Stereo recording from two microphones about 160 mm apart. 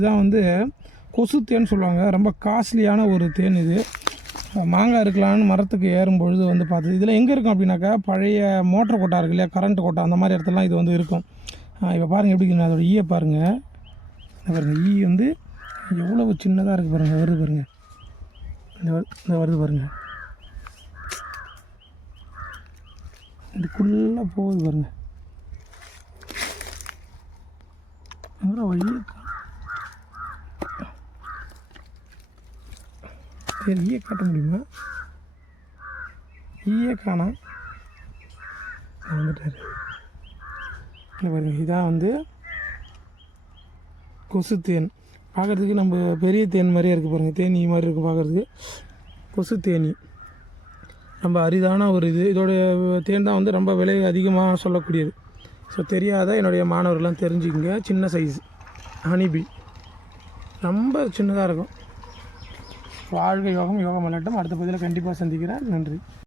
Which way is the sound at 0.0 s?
55° right (ahead or behind).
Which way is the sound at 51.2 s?
30° right (ahead or behind).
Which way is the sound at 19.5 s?
25° right (ahead or behind).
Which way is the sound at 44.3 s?
45° right (ahead or behind).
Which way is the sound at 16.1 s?
40° right (ahead or behind).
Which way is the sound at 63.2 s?
20° right (ahead or behind).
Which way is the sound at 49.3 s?
20° right (ahead or behind).